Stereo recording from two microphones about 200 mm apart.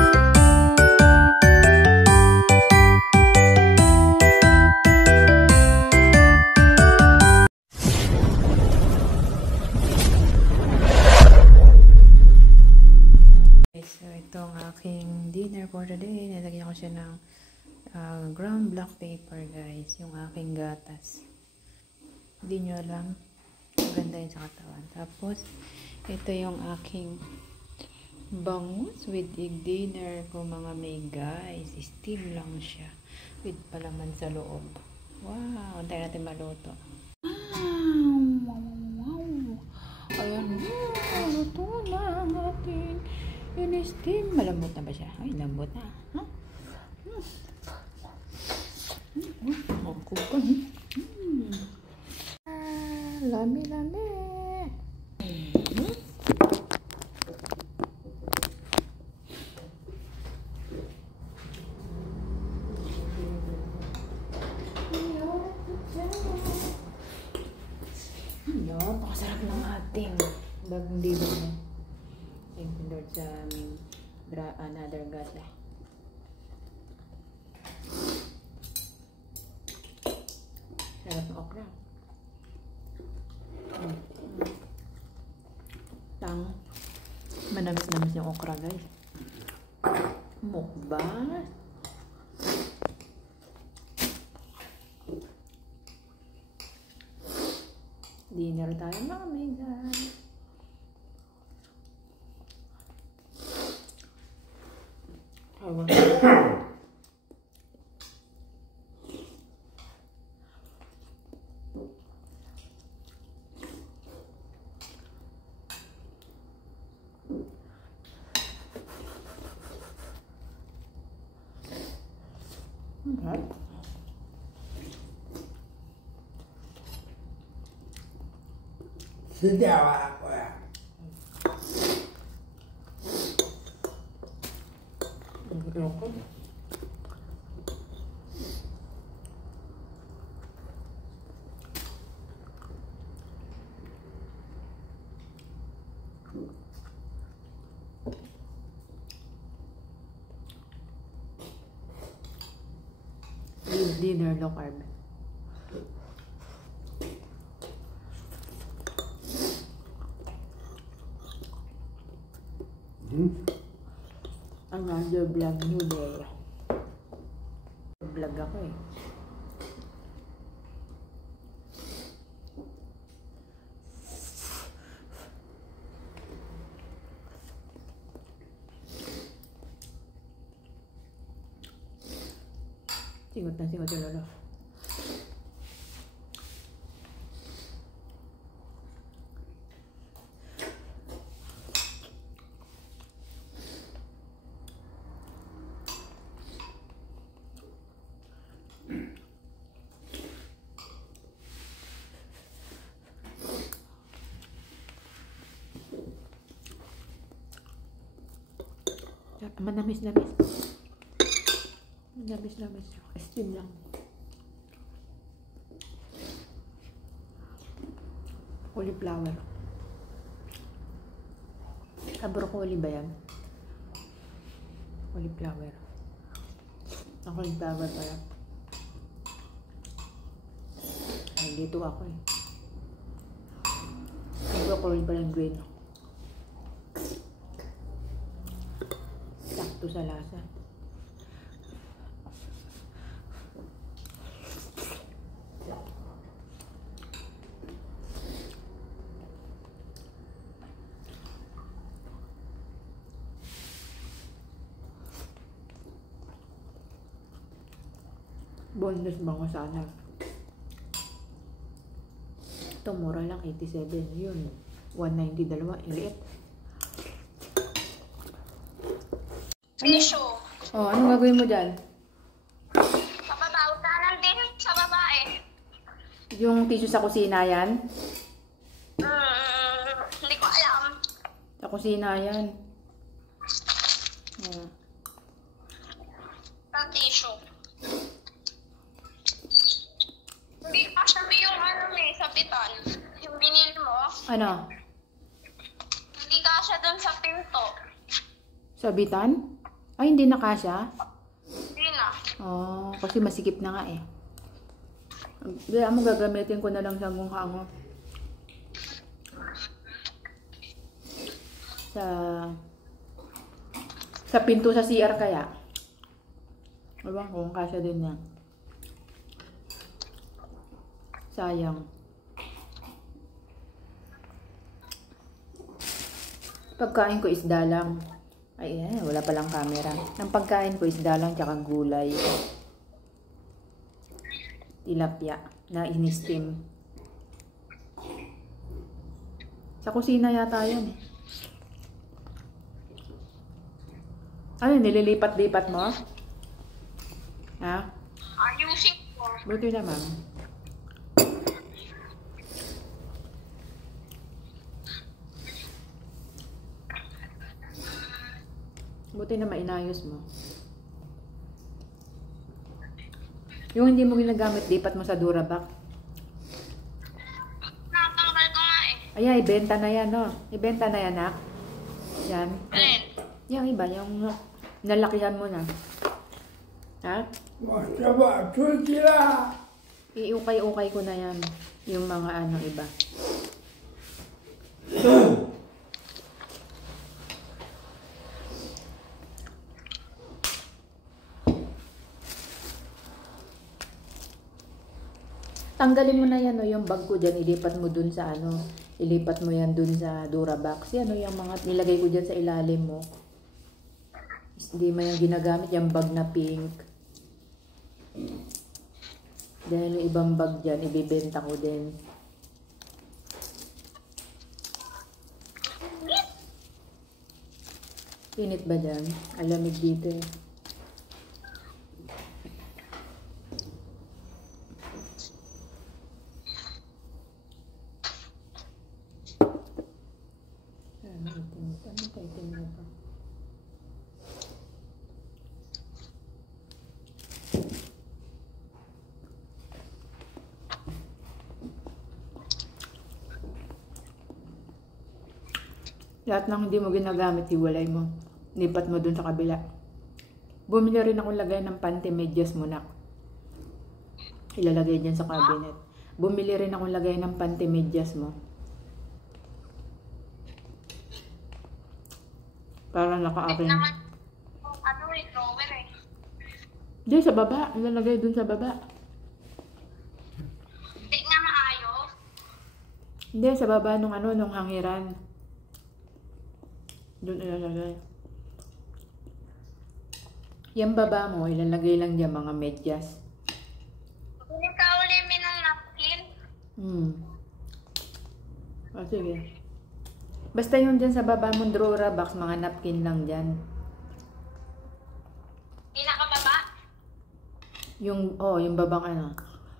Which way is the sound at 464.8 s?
50° left (ahead or behind).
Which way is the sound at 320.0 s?
50° left (ahead or behind).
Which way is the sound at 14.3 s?
5° right (ahead or behind).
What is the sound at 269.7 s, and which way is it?
A child's voice, 50° left (ahead or behind).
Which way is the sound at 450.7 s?
10° left (ahead or behind).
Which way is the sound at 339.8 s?
5° left (ahead or behind).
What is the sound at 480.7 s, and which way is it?
A woman's voice, 10° left (ahead or behind).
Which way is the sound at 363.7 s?
5° left (ahead or behind).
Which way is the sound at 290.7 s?
50° left (ahead or behind).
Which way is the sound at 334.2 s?
55° left (ahead or behind).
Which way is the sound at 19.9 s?
5° right (ahead or behind).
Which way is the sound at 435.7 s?
50° left (ahead or behind).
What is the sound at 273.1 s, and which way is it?
Music, 50° left (ahead or behind).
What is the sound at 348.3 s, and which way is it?
Telephone, 50° left (ahead or behind).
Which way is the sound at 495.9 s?
50° left (ahead or behind).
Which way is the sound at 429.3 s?
50° left (ahead or behind).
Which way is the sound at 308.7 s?
50° left (ahead or behind).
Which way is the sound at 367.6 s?
50° left (ahead or behind).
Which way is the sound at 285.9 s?
50° left (ahead or behind).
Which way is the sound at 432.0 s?
50° left (ahead or behind).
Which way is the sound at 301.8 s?
50° left (ahead or behind).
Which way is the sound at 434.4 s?
50° left (ahead or behind).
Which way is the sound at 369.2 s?
5° left (ahead or behind).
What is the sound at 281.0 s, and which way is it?
Drip, 50° left (ahead or behind).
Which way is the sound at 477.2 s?
Centre (ahead or behind).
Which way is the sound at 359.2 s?
10° left (ahead or behind).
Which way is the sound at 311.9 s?
5° left (ahead or behind).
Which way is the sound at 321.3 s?
10° left (ahead or behind).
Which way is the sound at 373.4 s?
5° left (ahead or behind).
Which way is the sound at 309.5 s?
50° left (ahead or behind).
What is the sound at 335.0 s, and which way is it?
A woman's voice, 5° left (ahead or behind).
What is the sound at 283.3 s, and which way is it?
Coin, 50° left (ahead or behind).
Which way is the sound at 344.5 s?
Centre (ahead or behind).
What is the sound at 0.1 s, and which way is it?
Music, centre (ahead or behind).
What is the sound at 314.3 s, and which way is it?
Speech, 10° left (ahead or behind).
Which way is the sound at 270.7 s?
5° right (ahead or behind).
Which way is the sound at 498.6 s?
5° right (ahead or behind).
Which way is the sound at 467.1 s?
5° left (ahead or behind).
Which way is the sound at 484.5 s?
50° left (ahead or behind).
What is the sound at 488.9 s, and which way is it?
A woman's voice, 5° left (ahead or behind).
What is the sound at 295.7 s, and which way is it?
Typing, 50° left (ahead or behind).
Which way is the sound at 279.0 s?
55° left (ahead or behind).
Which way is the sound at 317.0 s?
Centre (ahead or behind).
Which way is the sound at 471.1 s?
50° left (ahead or behind).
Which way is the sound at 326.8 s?
10° left (ahead or behind).